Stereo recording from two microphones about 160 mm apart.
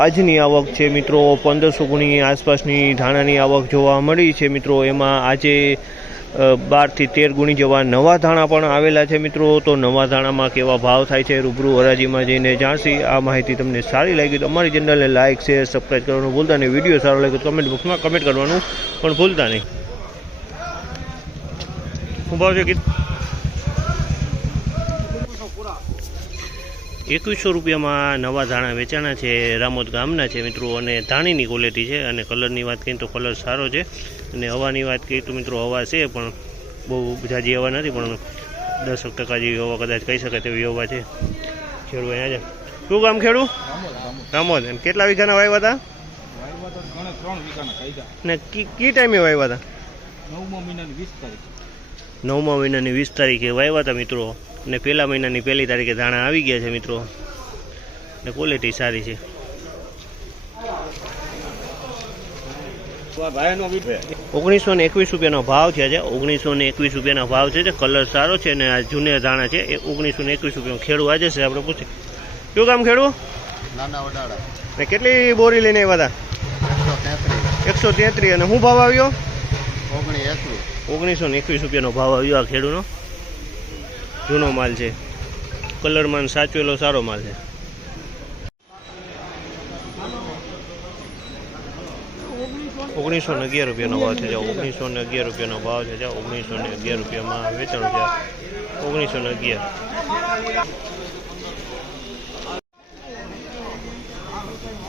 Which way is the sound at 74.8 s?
20° left (ahead or behind).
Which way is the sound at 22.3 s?
Centre (ahead or behind).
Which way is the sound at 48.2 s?
20° left (ahead or behind).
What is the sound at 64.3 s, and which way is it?
Speech, 5° left (ahead or behind).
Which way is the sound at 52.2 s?
25° left (ahead or behind).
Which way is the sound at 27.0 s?
5° left (ahead or behind).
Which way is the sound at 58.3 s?
10° left (ahead or behind).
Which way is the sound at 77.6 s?
20° left (ahead or behind).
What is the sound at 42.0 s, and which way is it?
Speech, 5° left (ahead or behind).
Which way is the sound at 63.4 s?
35° right (ahead or behind).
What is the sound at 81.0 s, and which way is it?
Speech, 30° left (ahead or behind).